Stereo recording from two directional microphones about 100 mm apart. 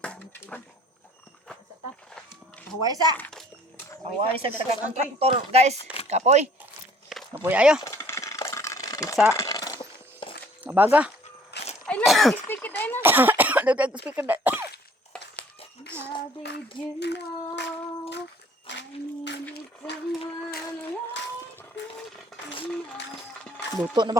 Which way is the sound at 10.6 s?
20° right (ahead or behind).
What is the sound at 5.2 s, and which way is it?
Speech, 90° right.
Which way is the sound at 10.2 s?
60° left (ahead or behind).